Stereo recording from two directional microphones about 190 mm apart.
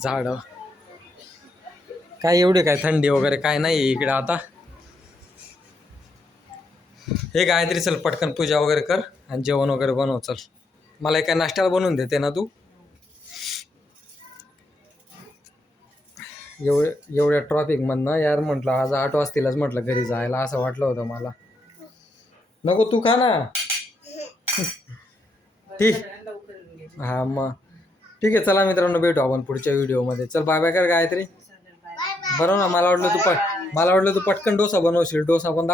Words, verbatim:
झाडं काय एवढे काय थंडी वगैरे काय नाही इकडे आता. हे गायत्री चल पटकन पूजा वगैरे कर आणि जेवण वगैरे बनव. चल मला काय नाश्त्याला बनवून देते ना तू. एवढे एवढ्या ट्रॉफिकमधनं यार म्हटलं आज आठ वाजतीलाच म्हटलं घरी जायला असं वाटलं होतं मला. नको तू खा ना. ठीक हां मग ठीक आहे. चला मित्रांनो भेटू आपण पुढच्या व्हिडिओमध्ये. चल बाय बाय कर गायत्री. बरं ना मला वाटलं तू पट मला वाटलं तू पटकन डोसा बनवशील. डोसा पण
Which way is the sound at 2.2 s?
20° right (ahead or behind).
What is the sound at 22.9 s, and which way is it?
Speech, 25° left (ahead or behind).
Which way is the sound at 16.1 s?
5° left (ahead or behind).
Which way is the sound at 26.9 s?
10° left (ahead or behind).